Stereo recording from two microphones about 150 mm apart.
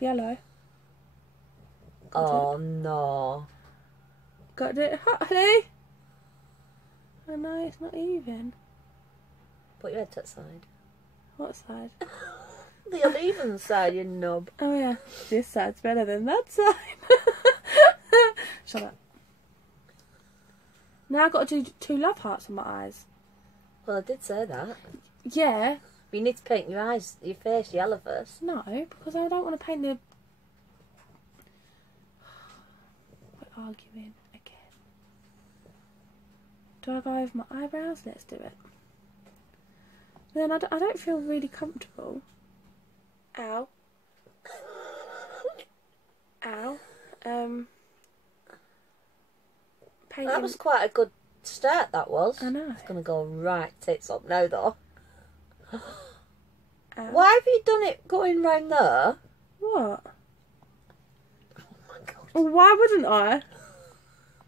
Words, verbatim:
Yellow. Got oh it. no. Got it hotly. Oh no, it's not even. Put your head to that side. What side? The uneven side, you nub. Oh yeah, this side's better than that side. Shut up. Now I've got to do two love hearts on my eyes. Well, I did say that. Yeah. But you need to paint your eyes, your face yellow first. No, because I don't want to paint the... We're arguing again. Do I go over my eyebrows? Let's do it. Then I don't, I don't feel really comfortable. Ow. Ow. Um... Painting. That was quite a good start, that was. I know. It's going to go right tits up now, though. Um, Why have you done it going round there? What? Oh my God. Well, why wouldn't I?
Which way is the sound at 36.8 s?
20° left (ahead or behind).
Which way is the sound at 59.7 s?
20° left (ahead or behind).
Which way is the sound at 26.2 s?
5° left (ahead or behind).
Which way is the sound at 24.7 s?
25° left (ahead or behind).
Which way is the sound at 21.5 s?
25° left (ahead or behind).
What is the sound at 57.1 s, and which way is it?
Speech, 5° left (ahead or behind).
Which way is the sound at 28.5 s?
25° left (ahead or behind).